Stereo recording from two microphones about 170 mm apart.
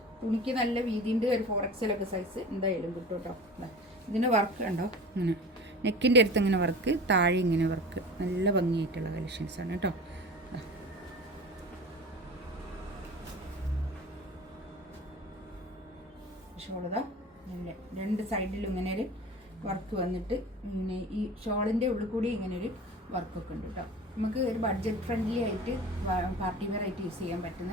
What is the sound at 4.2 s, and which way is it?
A woman's voice, 40° right (ahead or behind).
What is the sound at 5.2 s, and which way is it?
Speech, 75° right (ahead or behind).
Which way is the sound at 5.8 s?
90° right.